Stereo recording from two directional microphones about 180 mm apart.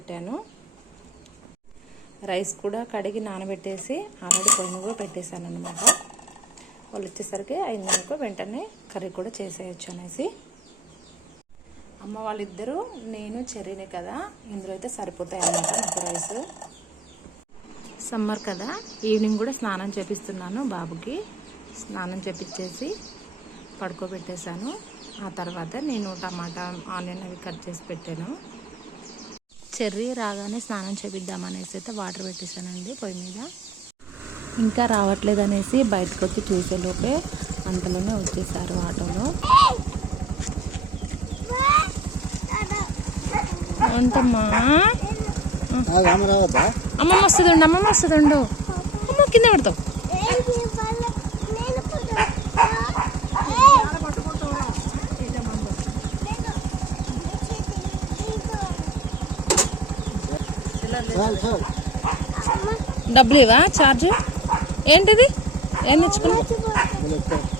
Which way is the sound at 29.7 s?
Centre (ahead or behind).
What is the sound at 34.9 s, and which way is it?
Speech, 40° right (ahead or behind).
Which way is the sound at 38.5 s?
30° right (ahead or behind).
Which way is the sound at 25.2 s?
15° left (ahead or behind).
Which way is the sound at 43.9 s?
35° left (ahead or behind).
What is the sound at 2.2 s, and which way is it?
A woman's voice, centre (ahead or behind).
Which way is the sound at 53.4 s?
5° left (ahead or behind).